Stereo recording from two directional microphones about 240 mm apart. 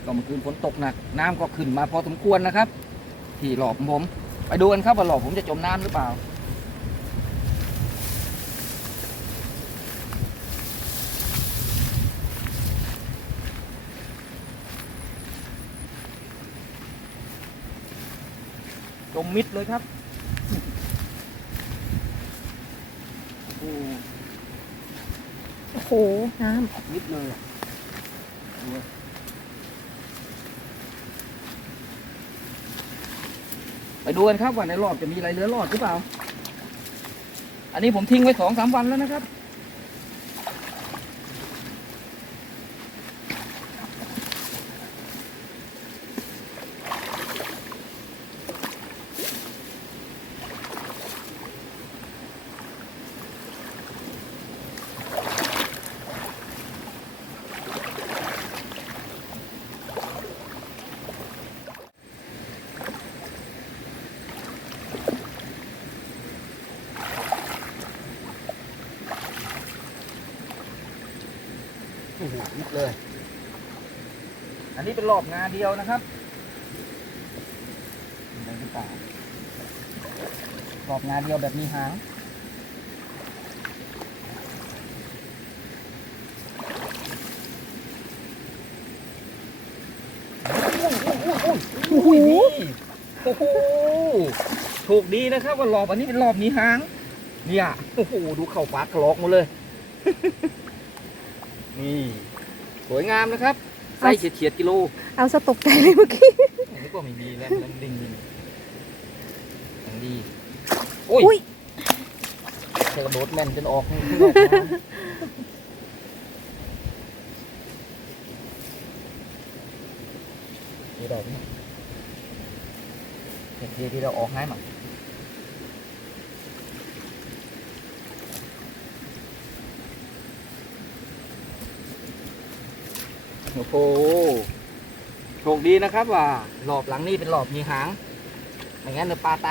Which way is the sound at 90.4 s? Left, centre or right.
Centre.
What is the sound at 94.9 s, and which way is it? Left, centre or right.
Speech, centre.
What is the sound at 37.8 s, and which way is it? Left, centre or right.
Speech, centre.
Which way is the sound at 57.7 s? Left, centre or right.
Centre.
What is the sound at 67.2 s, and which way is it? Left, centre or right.
Boat, centre.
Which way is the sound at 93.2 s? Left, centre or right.
Centre.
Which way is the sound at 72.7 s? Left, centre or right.
Centre.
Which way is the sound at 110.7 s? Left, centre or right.
Centre.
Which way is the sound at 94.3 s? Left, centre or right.
Centre.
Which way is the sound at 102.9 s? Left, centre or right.
Centre.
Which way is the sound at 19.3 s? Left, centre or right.
Centre.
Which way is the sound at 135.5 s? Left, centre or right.
Centre.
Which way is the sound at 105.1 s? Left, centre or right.
Centre.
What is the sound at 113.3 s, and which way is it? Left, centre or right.
Speech, centre.